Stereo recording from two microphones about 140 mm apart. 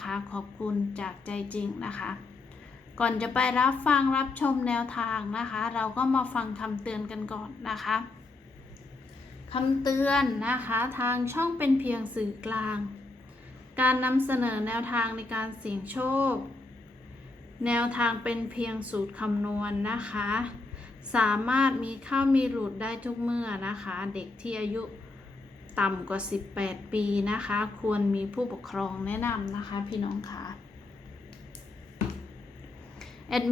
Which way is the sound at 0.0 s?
5° left (ahead or behind).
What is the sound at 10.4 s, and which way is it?
A woman's voice, 10° right (ahead or behind).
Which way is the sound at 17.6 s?
10° right (ahead or behind).